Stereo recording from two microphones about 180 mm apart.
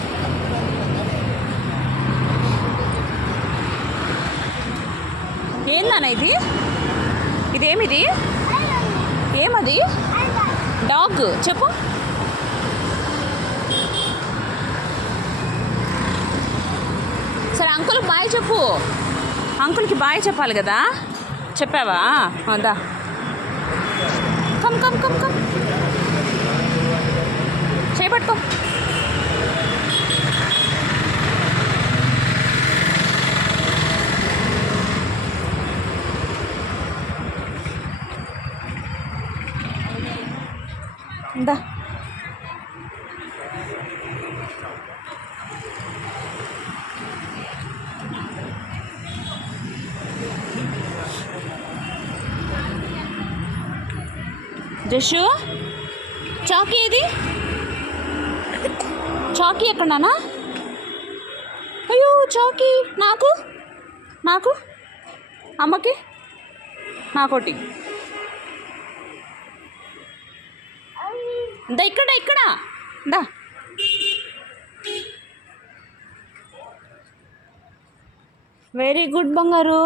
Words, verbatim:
ఏందన్నా ఇది? ఇదేమిది? ఏమది? డాగ్ చెప్పు. సరే అంకుల్కి బాయ్ చెప్పు. అంకుల్కి బాయ్ చెప్పాలి కదా, చెప్పావా? దా కమ్ కమ్ కమ్ కమ్ చేపట్టుకో. దా జషు చాకీ ఏది? చాకీ ఎక్కడనా? అయ్యో చాకీ నాకు నాకు అమ్మకి నాకోటి. దా ఇక్కడ ఇక్కడ దా. వెరీ గుడ్ బంగారు.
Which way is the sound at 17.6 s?
20° right (ahead or behind).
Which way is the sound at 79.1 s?
30° right (ahead or behind).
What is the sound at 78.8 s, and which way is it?
A woman's voice, 20° right (ahead or behind).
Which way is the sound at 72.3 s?
25° right (ahead or behind).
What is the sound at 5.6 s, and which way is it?
A woman's voice, 20° right (ahead or behind).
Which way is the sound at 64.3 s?
20° right (ahead or behind).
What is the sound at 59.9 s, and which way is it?
Music, 30° right (ahead or behind).